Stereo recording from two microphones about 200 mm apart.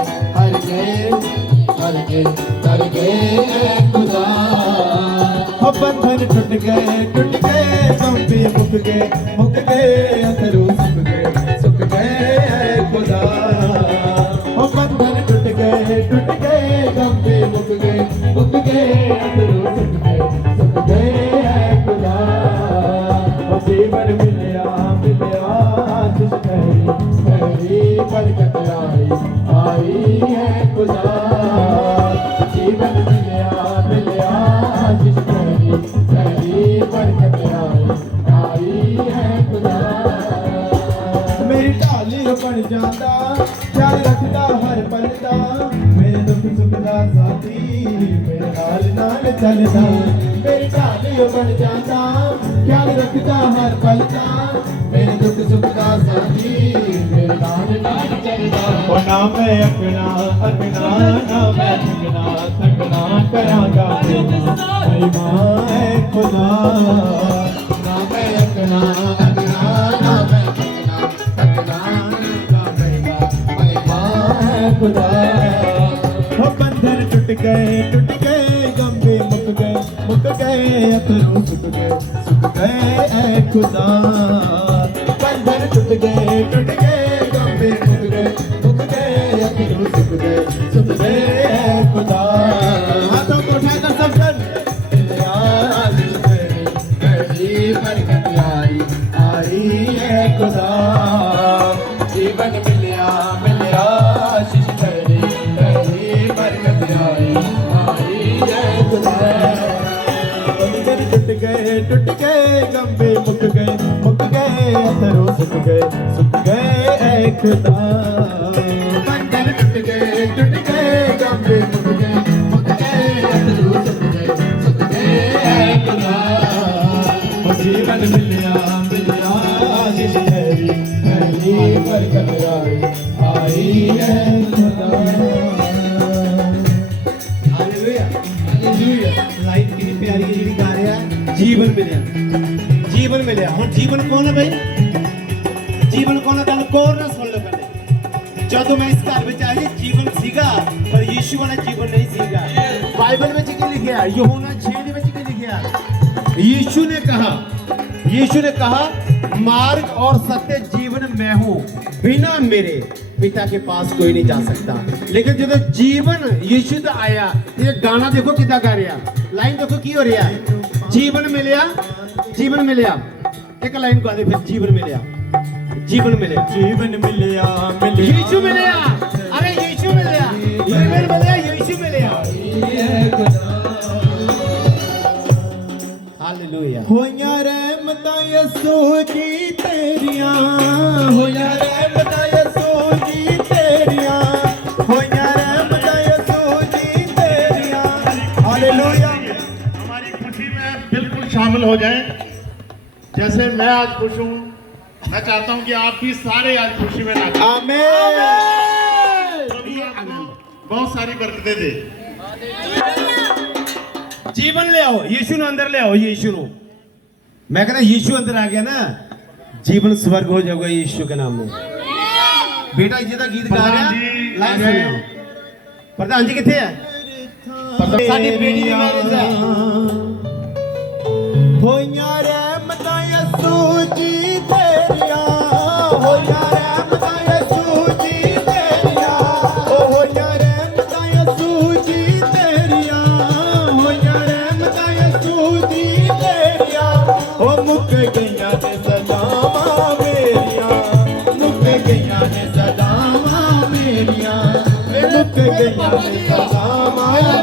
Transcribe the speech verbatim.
करके करके करके खुदा हो बंधन टूट गए टूट गए कंपी मुक गए मुक गए अथरू सुख गए सुख गए खुदा हो बंधन टूट गए टूट गए कंपी मुक गए मुक गए अथरू सुख गए सुख गए खुदा हो जीवन मिलया मिलया आशीष मेरी मेरी बरकत आई आई है खुदा जीवन मिलया मिलया आशीष मेरी मेरी बरकत आई आई है खुदा मेरी ढाली बन जाता ख्याल रखता हर पल दा मेरे दुख सुख दा साथी मेरे नाल नाल चलदा मेरी ढाली बन जाता ख्याल रखता हर पल दा मेरे दुख सुख दा साथी मेरे नाल नाल चलदा ओ ना मैं अकना अकना ना मैं थकना थकना करांगा महिमा है खुदा ना मैं अकना अकना ना मैं थकना थकना करांगा महिमा है खुदा हो बंधन टूट गए टूट गए गंभे मुक गए मुक गए अथरू सुख गए सुख गए ऐ खुदा बंधन टूट गए टूट गए गंभे मुक गए मुक गए अथरू सुख गए सुख गए ऐ खुदा हाथों को उठाकर सब जन मेरी बरकत आई आई है खुदा जीवन मिलया मिलया आशीष मेरी मेरी बरकत आई आई है खुदा बंधन टूट गए टूट गए गंभे मुक गए मुक गए अथरू सुख गए सुख गए ऐ खुदा बंधन टूट गए टूट गए गंभे मुक गए मुक गए अथरू सुख गए सुख गए ऐ खुदा जीवन मिलया मिलया आशीष मेरी मेरी बरकत आई आई है खुदा हालेलुया हालेलुया लाइफ की प्यारी जी गा रहा है जीवन मिलया जीवन मिलया हुण जीवन कौन है भाई जीवन कौन है गल कौन ना सुन लो पहले जदों मैं इस घर विच आया जीवन सीगा पर यीशु वाला जीवन नहीं सीगा बाइबल में की लिखा यूहन्ना छह दे विच की लिखा यीशु ने कहा यीशु ने कहा मार्ग और सत्य जीवन मैं हूं बिना मेरे पिता के पास कोई नहीं जा सकता लेकिन जो जीवन यीशु दा आया ये गाना देखो कितना गा रहा लाइन देखो की हो रहा है जीवन मिलया जीवन मिलया एक लाइन गा दे फिर जीवन मिलया जीवन मिलया जीवन मिलया मिलया यीशु मिलया अरे यीशु मिलया जीवन मिलया यीशु मिलया हालेलुया होया रहमतां यसू जी तेरियां होया रहमतां यसू जी तेरियां होया रहमतां यसू जी तेरियां हालेलुया हमारी खुशी में बिल्कुल शामिल हो जाएं जैसे मैं आज खुश हूं मैं चाहता हूं कि आप भी सारे आज खुशी में नाचें आमीन बहुत सारी बरकतें दे जीवन ले आओ यीशु नु अंदर ले आओ यीशु नु मैं कहता यीशु अंदर आ गया ना जीवन स्वर्ग हो जाएगा यीशु के नाम में बेटा जिहदा गीत गा रहा लाइन सुनियो प्रधान जी किथे है साडी बेटी दी मैरिज है होया रहमतां यसू जी तेरियां होया रहमतां यसू जी तेरियां ओ होया रहमतां यसू जी तेरियां होया रहमतां यसू जी तेरियां ओ मुक गईयां ने सदावां मेरियां मुक गईयां ने सदावां मेरियां मुक गईयां ने सदावां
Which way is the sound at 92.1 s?
40° right (ahead or behind).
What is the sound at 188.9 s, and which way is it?
Music, 30° right (ahead or behind).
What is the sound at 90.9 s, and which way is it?
Music, 40° right (ahead or behind).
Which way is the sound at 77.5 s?
50° right (ahead or behind).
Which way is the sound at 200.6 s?
40° right (ahead or behind).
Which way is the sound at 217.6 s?
35° right (ahead or behind).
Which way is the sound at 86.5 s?
40° right (ahead or behind).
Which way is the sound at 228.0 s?
25° right (ahead or behind).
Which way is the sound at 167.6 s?
10° right (ahead or behind).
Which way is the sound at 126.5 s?
45° right (ahead or behind).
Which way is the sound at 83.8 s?
70° right (ahead or behind).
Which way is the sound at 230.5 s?
30° right (ahead or behind).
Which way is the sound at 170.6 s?
55° right (ahead or behind).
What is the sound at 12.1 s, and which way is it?
Music, 50° right (ahead or behind).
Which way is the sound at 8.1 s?
50° right (ahead or behind).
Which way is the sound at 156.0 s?
25° right (ahead or behind).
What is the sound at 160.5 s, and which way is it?
Music, 55° right (ahead or behind).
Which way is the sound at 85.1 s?
30° right (ahead or behind).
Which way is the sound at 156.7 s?
60° right (ahead or behind).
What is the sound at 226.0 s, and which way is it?
A man's voice, 40° right (ahead or behind).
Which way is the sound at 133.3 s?
35° right (ahead or behind).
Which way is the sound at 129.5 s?
40° right (ahead or behind).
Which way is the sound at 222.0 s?
50° right (ahead or behind).